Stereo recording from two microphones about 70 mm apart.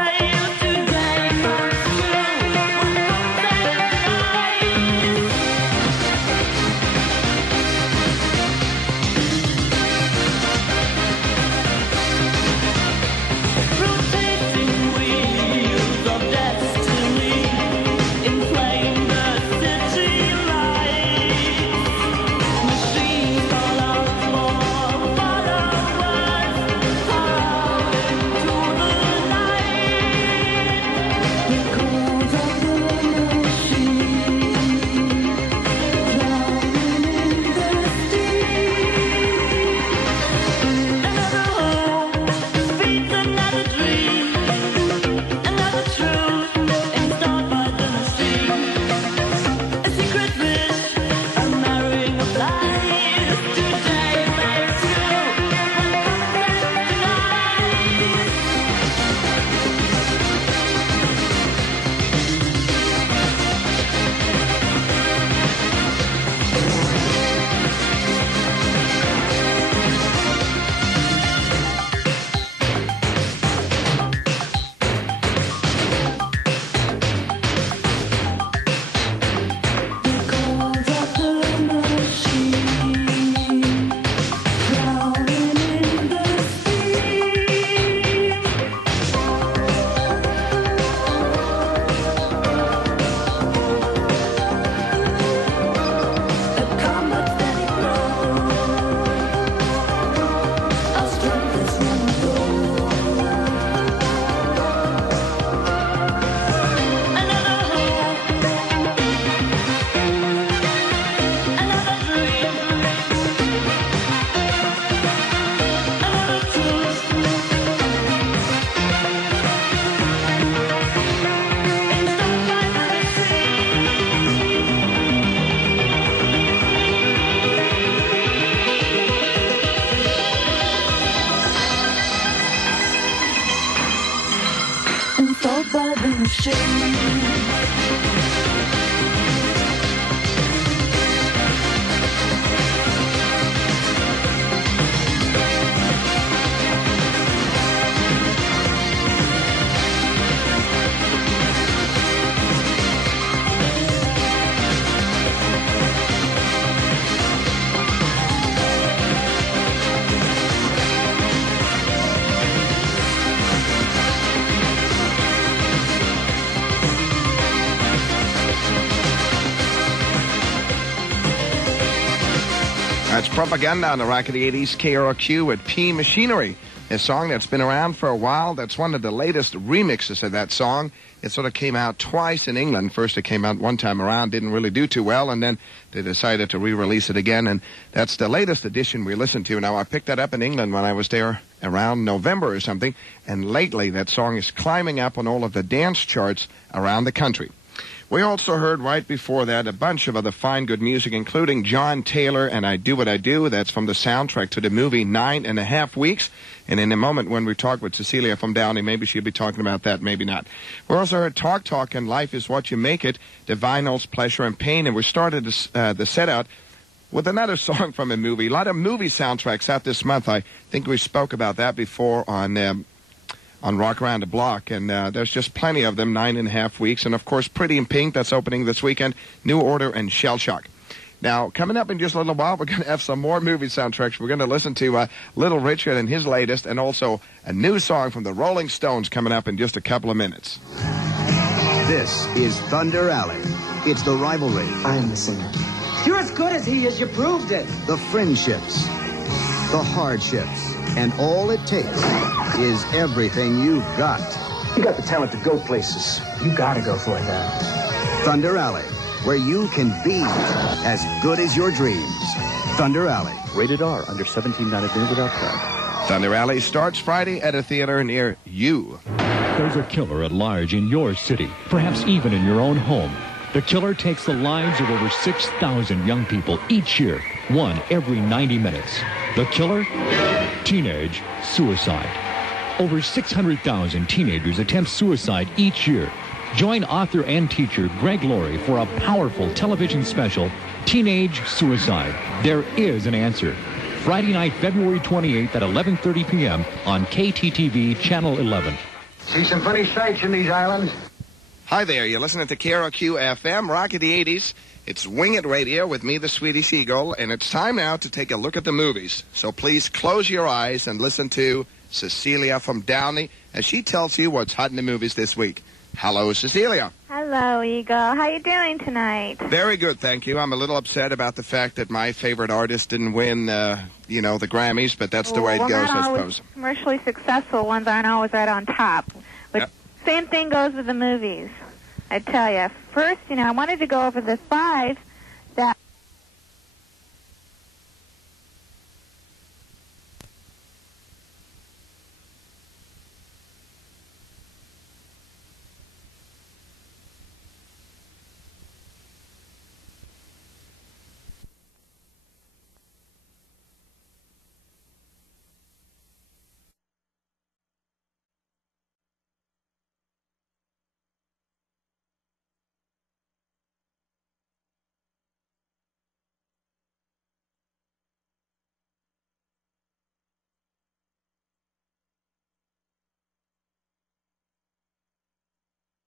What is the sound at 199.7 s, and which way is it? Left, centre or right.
Speech, left.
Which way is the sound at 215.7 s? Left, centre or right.
Left.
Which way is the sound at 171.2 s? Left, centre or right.
Left.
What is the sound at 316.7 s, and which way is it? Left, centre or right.
Speech, left.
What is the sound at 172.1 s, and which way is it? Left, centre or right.
Music, centre.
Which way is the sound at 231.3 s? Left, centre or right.
Left.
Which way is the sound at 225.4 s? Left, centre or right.
Centre.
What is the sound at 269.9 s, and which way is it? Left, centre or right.
Speech, centre.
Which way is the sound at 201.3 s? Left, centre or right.
Left.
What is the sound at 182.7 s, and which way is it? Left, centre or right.
Speech, left.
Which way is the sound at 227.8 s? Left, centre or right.
Centre.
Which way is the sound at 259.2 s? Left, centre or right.
Left.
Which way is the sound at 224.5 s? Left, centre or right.
Left.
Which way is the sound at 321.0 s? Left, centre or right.
Left.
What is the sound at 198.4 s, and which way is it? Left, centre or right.
Speech, left.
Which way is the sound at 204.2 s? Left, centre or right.
Left.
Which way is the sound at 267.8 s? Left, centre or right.
Left.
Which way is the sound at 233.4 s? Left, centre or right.
Left.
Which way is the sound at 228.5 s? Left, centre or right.
Left.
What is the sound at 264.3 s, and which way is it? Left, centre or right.
Speech, left.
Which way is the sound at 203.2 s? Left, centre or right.
Left.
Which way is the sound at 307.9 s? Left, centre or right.
Left.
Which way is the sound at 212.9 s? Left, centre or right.
Left.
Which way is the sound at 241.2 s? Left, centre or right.
Left.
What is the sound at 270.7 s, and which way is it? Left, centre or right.
Speech, left.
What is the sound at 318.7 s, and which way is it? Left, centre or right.
Speech, left.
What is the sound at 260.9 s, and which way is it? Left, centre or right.
Speech, left.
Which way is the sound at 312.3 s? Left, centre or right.
Left.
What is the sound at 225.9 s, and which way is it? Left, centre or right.
Speech, left.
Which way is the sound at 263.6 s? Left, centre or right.
Left.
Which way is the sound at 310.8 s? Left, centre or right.
Left.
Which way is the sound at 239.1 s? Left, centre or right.
Left.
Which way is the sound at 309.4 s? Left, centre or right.
Left.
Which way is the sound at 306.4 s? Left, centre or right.
Left.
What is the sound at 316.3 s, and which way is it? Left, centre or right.
Speech, centre.